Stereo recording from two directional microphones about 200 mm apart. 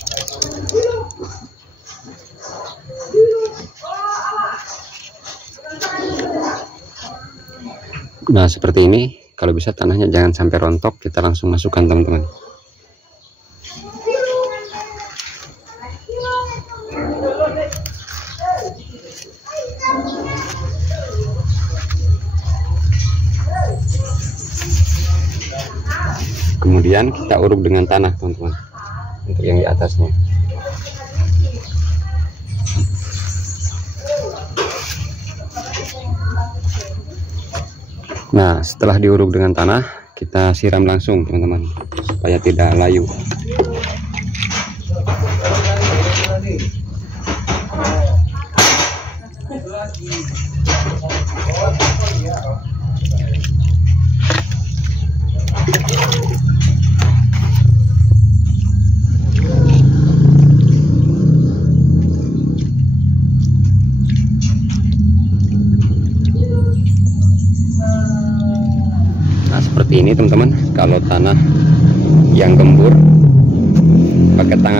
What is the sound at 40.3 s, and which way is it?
Speech, 30° right (ahead or behind).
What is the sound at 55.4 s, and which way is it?
Toilet flush, 35° right (ahead or behind).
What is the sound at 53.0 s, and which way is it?
Chewing, centre (ahead or behind).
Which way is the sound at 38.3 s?
20° right (ahead or behind).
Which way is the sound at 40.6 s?
45° right (ahead or behind).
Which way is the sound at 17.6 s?
10° right (ahead or behind).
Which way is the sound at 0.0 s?
10° right (ahead or behind).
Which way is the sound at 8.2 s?
25° right (ahead or behind).